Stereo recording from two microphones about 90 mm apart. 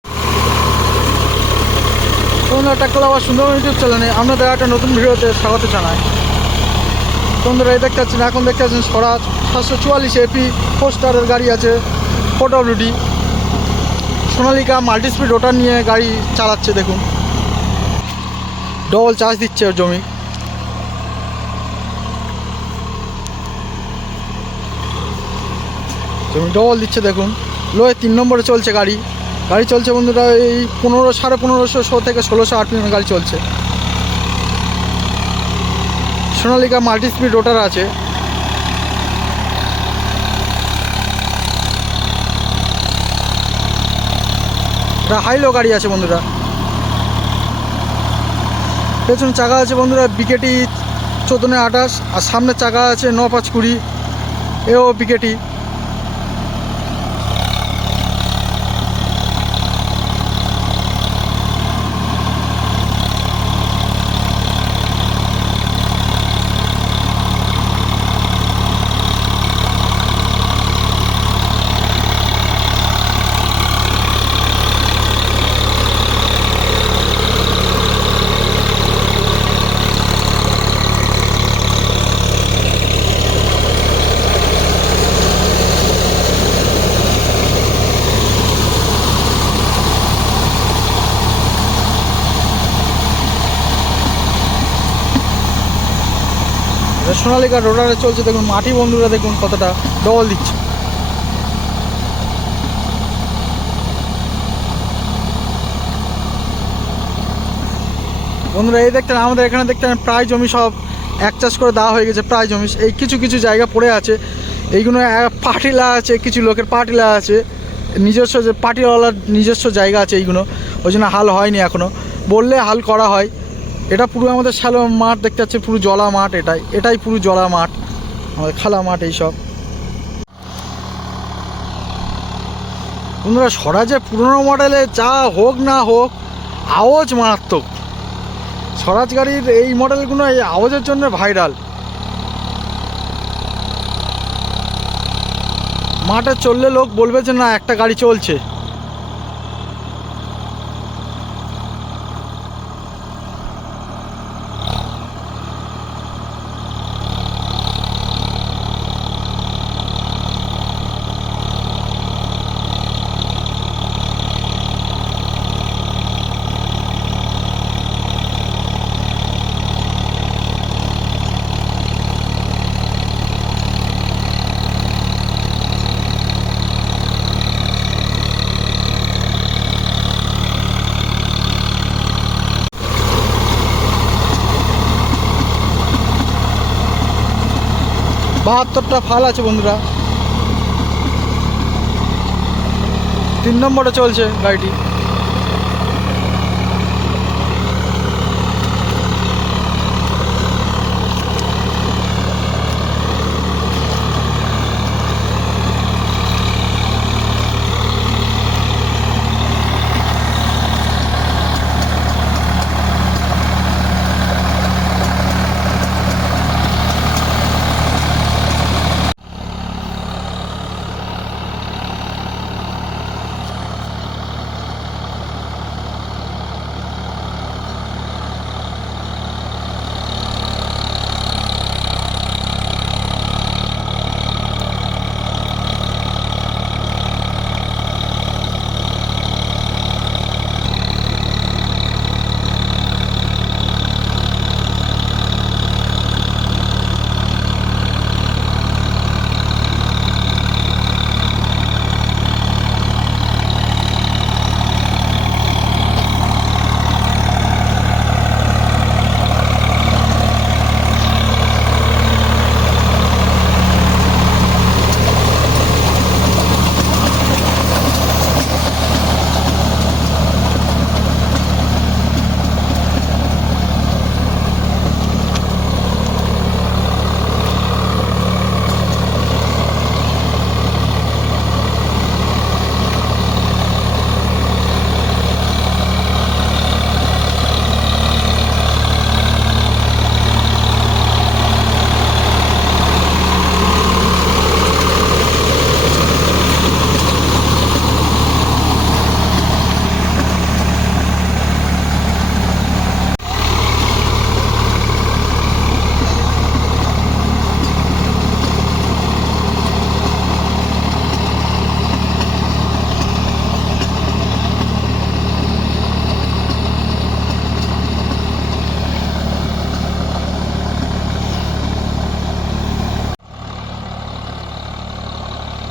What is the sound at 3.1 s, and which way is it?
Speech, 50° right (ahead or behind).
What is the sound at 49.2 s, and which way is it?
Speech, 35° right (ahead or behind).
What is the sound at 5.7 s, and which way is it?
Speech, centre (ahead or behind).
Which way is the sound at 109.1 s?
15° right (ahead or behind).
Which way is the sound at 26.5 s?
50° right (ahead or behind).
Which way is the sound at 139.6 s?
55° right (ahead or behind).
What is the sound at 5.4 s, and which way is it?
Speech, 10° left (ahead or behind).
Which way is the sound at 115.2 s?
20° right (ahead or behind).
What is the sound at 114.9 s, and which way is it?
Speech, 35° right (ahead or behind).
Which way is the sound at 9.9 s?
45° right (ahead or behind).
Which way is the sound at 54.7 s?
30° right (ahead or behind).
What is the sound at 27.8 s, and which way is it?
Speech, 60° right (ahead or behind).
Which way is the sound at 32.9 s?
55° right (ahead or behind).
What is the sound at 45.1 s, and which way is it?
Speech, 15° right (ahead or behind).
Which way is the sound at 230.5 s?
Centre (ahead or behind).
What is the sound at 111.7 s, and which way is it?
Speech, 30° right (ahead or behind).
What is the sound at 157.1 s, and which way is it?
Vehicle, centre (ahead or behind).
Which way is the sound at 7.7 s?
5° right (ahead or behind).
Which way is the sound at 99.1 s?
15° right (ahead or behind).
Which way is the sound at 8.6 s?
55° right (ahead or behind).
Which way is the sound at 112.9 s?
15° right (ahead or behind).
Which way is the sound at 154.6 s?
10° left (ahead or behind).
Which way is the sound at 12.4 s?
Centre (ahead or behind).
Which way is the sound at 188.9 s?
90° right.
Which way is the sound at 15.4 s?
20° right (ahead or behind).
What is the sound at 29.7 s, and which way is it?
Speech, 50° right (ahead or behind).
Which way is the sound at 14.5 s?
20° right (ahead or behind).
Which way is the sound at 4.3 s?
25° right (ahead or behind).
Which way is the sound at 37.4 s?
10° right (ahead or behind).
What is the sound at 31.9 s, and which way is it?
Speech, 40° right (ahead or behind).